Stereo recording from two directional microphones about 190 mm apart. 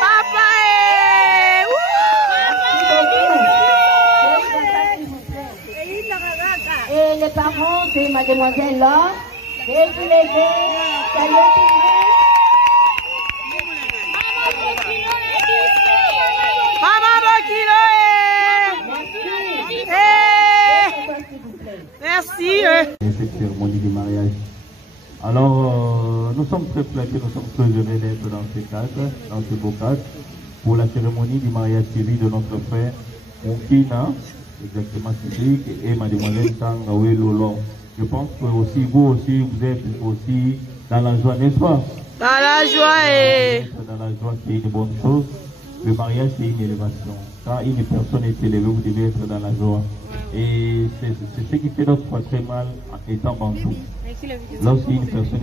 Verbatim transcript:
Papae! Woo! Et les parents, c'est mademoiselle là. Et tous les deux, salut. Maman Bokilo! Merci. Cette cérémonie du mariage. Alors, euh, nous sommes très flattés, nous sommes très heureux d'être dans ce cadre, dans ce beau cadre, pour la cérémonie du mariage civil de notre frère Moukina, exactement Cédric, et mademoiselle Tangawe Lolo. Je pense que aussi vous aussi, vous êtes aussi dans la joie, n'est-ce pas? Dans la joie et... Dans la joie, c'est une bonne chose. Le mariage, c'est une élévation. Quand une personne est élevée, vous devez être dans la joie. Et c'est ce qui fait notre foi très mal en étant bantou. Lorsqu'une personne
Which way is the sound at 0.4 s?
Centre (ahead or behind).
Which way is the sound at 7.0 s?
15° right (ahead or behind).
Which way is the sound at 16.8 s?
Centre (ahead or behind).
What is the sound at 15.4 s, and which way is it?
Run, 55° right (ahead or behind).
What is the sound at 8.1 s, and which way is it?
Speech, 30° right (ahead or behind).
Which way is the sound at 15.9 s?
35° right (ahead or behind).